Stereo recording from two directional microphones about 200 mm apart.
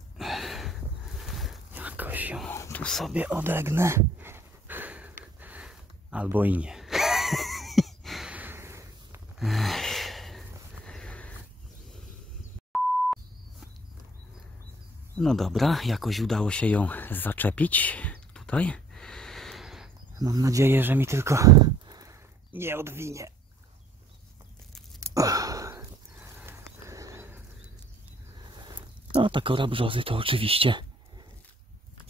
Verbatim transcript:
Jakoś ją tu sobie odegnę. Albo i nie. No dobra, jakoś udało się ją zaczepić tutaj. Mam nadzieję, że mi tylko nie odwinie. No ta kora brzozy to oczywiście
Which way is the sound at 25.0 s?
15° right (ahead or behind).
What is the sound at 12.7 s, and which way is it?
Beep, centre (ahead or behind).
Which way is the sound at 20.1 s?
20° right (ahead or behind).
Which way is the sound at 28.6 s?
25° right (ahead or behind).